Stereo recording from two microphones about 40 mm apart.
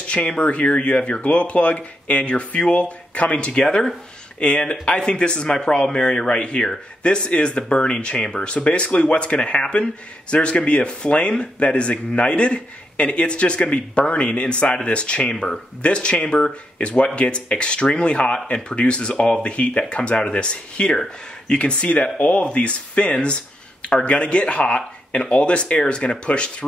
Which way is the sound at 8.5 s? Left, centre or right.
Left.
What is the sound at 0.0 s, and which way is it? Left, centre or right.
Speech, left.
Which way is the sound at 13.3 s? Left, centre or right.
Left.